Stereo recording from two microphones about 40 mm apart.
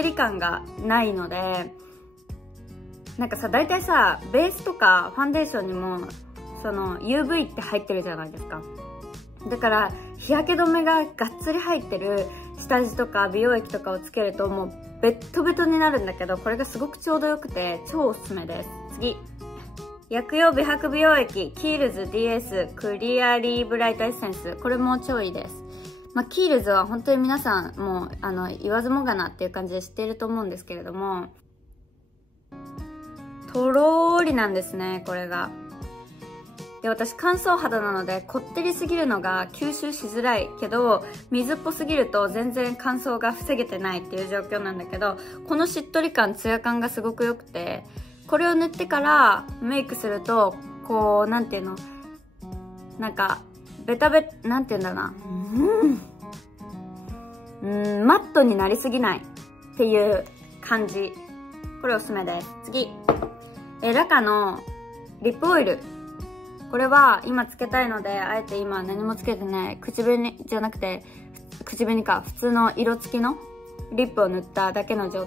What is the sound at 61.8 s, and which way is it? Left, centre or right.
Speech, left.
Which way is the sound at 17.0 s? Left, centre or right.
Left.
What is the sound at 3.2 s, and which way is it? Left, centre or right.
Speech, left.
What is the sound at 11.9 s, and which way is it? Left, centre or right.
Speech, left.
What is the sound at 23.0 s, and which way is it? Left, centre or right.
Speech, left.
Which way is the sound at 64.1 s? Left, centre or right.
Left.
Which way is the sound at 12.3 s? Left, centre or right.
Left.